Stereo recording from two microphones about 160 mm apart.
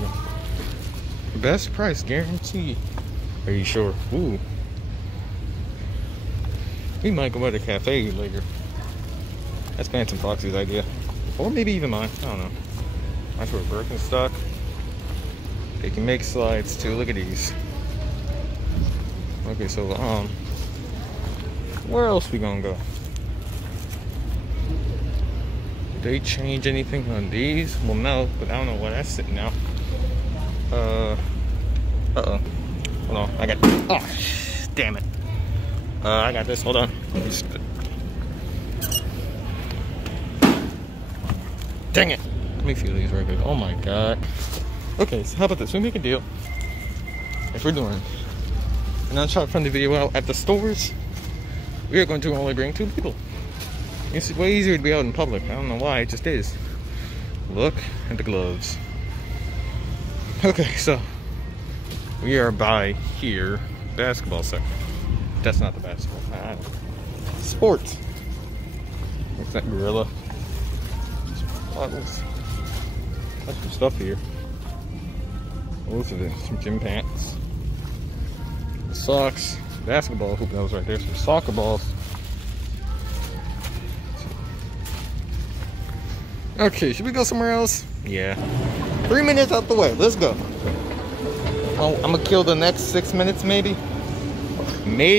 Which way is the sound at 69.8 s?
10° left (ahead or behind).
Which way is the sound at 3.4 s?
10° left (ahead or behind).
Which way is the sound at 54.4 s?
Centre (ahead or behind).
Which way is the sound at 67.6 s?
10° left (ahead or behind).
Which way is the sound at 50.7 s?
20° left (ahead or behind).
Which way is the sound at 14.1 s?
15° left (ahead or behind).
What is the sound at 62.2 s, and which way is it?
Speech, 10° left (ahead or behind).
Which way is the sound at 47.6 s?
10° left (ahead or behind).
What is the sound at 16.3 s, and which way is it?
Speech, 5° right (ahead or behind).